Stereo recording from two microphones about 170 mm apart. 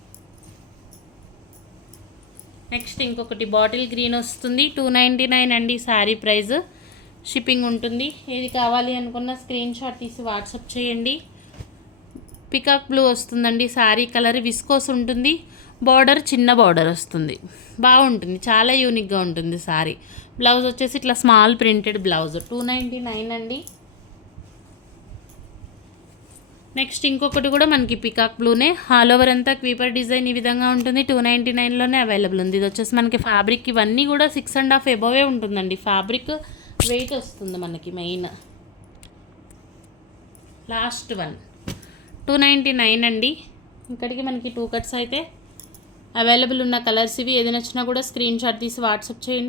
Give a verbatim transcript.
Next ఇంకొకటి bottle green వస్తుంది, two ninety nine అండి శారీ ప్రైస్, షిప్పింగ్ ఉంటుంది. ఏది కావాలి అనుకున్న స్క్రీన్ షాట్ తీసి వాట్సాప్ చేయండి. పికాక్ బ్లూ వస్తుందండి శారీ కలర్, విస్కోస్ ఉంటుంది, బార్డర్ చిన్న బార్డర్ వస్తుంది, బాగుంటుంది, చాలా యూనిక్గా ఉంటుంది శారీ. బ్లౌజ్ వచ్చేసి ఇట్లా small printed blouse, two ninety nine అండి. నెక్స్ట్ ఇంకొకటి కూడా మనకి పికాక్ బ్లూనే, ఆల్ ఓవర్ అంతా క్వీపర్ డిజైన్ ఈ విధంగా ఉంటుంది, టూ నైంటీ నైన్లోనే అవైలబుల్ ఉంది. ఇది వచ్చేసి మనకి ఫ్యాబ్రిక్ ఇవన్నీ కూడా సిక్స్ అండ్ హాఫ్ ఎబోవే ఉంటుందండి, ఫ్యాబ్రిక్ వెయిట్ వస్తుంది మనకి main. Last one two ninety nine అండి. ఇక్కడికి మనకి టూ కట్స్ అయితే అవైలబుల్ ఉన్న కలర్స్ ఇవి. ఏది నచ్చినా కూడా స్క్రీన్ షాట్ తీసి వాట్సాప్ చేయండి.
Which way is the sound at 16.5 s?
90° left.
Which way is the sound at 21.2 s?
90° left.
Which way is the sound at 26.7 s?
45° left (ahead or behind).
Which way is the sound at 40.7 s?
55° left (ahead or behind).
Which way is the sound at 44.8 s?
35° left (ahead or behind).